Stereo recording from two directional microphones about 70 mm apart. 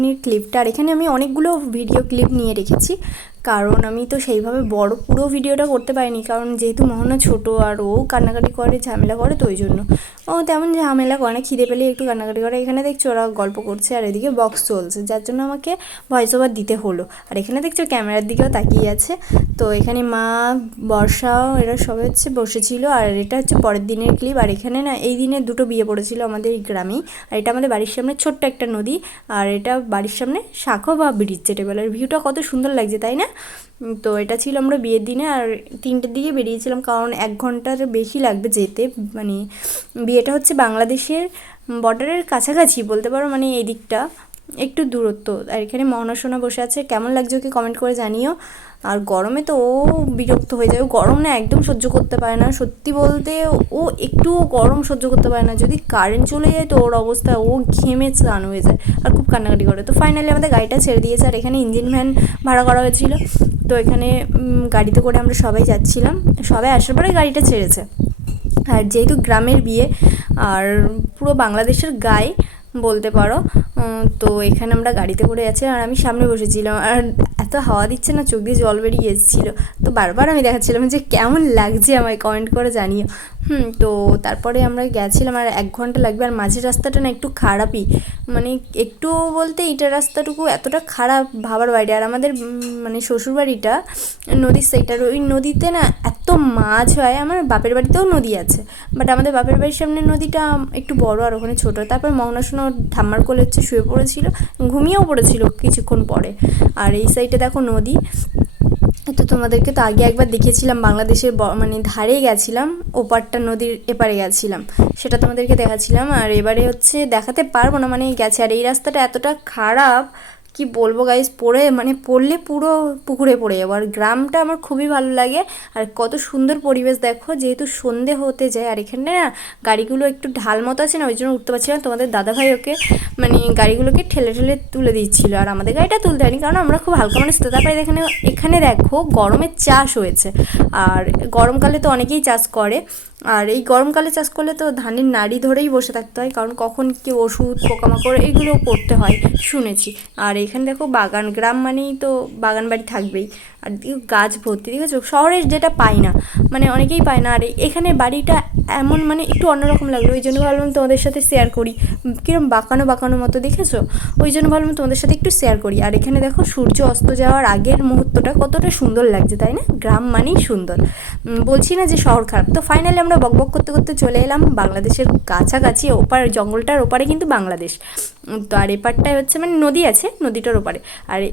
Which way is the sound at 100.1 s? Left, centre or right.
Right.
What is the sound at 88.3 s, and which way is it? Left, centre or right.
Speech, right.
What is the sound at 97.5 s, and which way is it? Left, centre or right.
A woman's voice, right.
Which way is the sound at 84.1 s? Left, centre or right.
Right.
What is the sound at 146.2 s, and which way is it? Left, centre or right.
A woman's voice, right.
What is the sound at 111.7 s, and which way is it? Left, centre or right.
A woman's voice, right.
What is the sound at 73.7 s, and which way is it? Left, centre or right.
Heart sounds, centre.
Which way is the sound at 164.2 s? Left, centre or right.
Right.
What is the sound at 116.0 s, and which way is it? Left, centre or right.
Speech, right.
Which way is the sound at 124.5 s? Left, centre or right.
Right.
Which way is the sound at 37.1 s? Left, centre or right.
Right.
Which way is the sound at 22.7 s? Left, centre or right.
Right.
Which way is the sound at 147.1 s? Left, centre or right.
Right.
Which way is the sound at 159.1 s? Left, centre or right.
Centre.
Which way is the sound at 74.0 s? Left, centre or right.
Right.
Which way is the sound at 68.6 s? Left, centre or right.
Right.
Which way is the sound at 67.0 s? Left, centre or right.
Right.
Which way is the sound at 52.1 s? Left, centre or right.
Right.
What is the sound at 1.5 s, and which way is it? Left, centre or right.
A woman's voice, right.